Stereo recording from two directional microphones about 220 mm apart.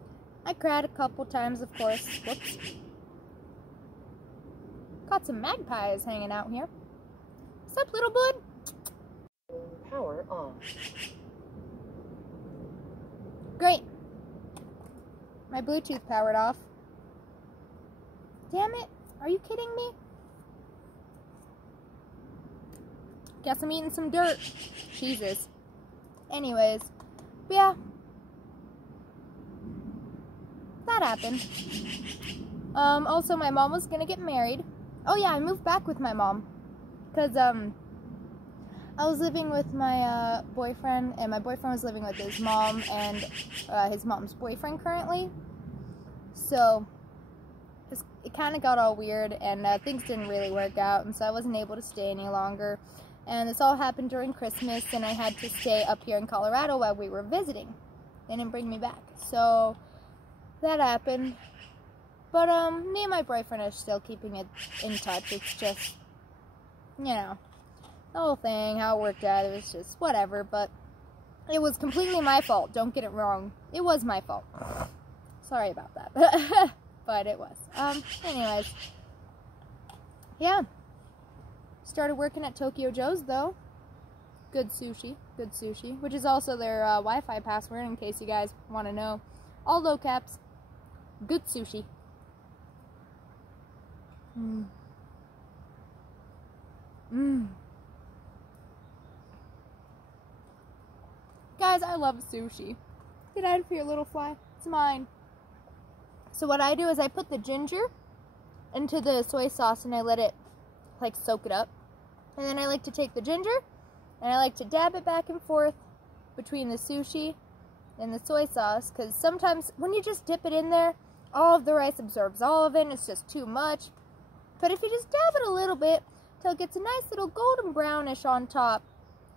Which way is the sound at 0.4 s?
20° left (ahead or behind).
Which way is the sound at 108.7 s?
20° left (ahead or behind).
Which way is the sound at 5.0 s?
20° left (ahead or behind).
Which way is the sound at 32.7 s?
20° left (ahead or behind).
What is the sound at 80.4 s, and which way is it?
Speech, 20° left (ahead or behind).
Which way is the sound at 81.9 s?
15° left (ahead or behind).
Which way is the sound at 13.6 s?
20° left (ahead or behind).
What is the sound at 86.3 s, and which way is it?
A woman's voice, 20° left (ahead or behind).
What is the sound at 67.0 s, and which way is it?
Speech, 20° left (ahead or behind).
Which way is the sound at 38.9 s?
15° left (ahead or behind).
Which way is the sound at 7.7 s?
20° left (ahead or behind).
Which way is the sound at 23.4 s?
20° left (ahead or behind).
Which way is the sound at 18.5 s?
20° left (ahead or behind).